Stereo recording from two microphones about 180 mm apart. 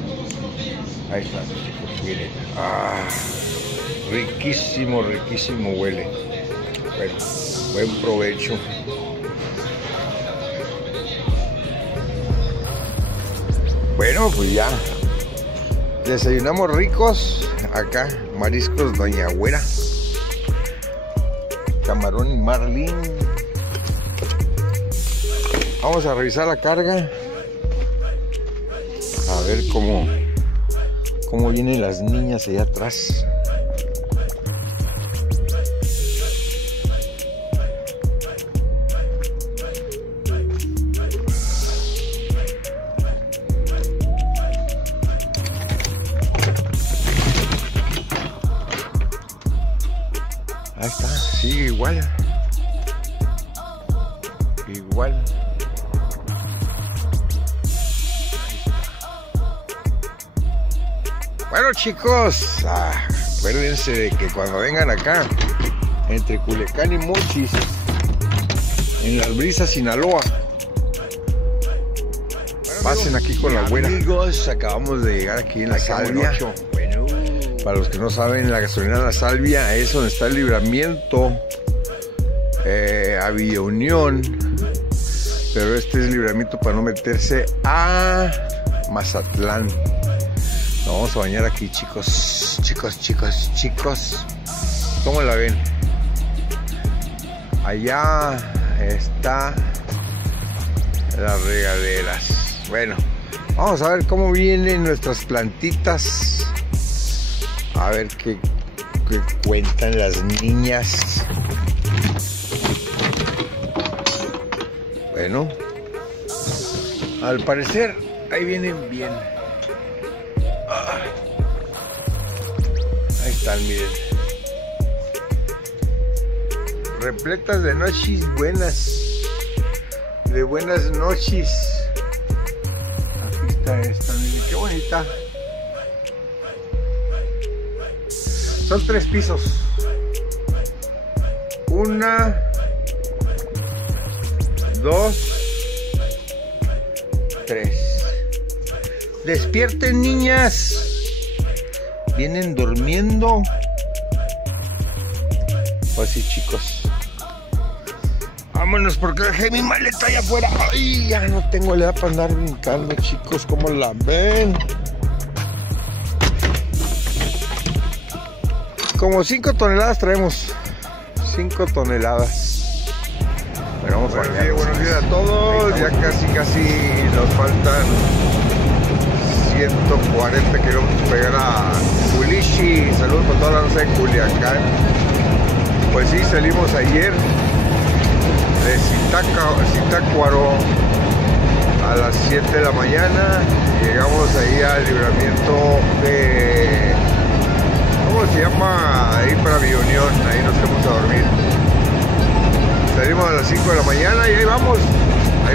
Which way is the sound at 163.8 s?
40° left (ahead or behind).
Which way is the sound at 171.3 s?
10° left (ahead or behind).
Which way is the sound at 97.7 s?
10° left (ahead or behind).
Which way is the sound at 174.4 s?
10° left (ahead or behind).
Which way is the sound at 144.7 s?
5° left (ahead or behind).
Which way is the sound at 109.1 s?
40° left (ahead or behind).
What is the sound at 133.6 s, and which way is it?
Music, centre (ahead or behind).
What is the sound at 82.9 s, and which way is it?
Speech, 20° left (ahead or behind).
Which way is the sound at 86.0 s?
20° left (ahead or behind).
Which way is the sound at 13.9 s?
20° left (ahead or behind).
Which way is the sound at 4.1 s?
5° left (ahead or behind).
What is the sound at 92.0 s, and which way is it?
Speech, 20° left (ahead or behind).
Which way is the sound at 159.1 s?
35° left (ahead or behind).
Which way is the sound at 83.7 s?
30° left (ahead or behind).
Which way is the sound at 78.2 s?
10° left (ahead or behind).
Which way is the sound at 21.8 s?
15° left (ahead or behind).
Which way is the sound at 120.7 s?
10° left (ahead or behind).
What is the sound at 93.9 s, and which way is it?
Music, 15° left (ahead or behind).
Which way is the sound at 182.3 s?
15° left (ahead or behind).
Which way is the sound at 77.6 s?
25° left (ahead or behind).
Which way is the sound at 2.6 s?
5° left (ahead or behind).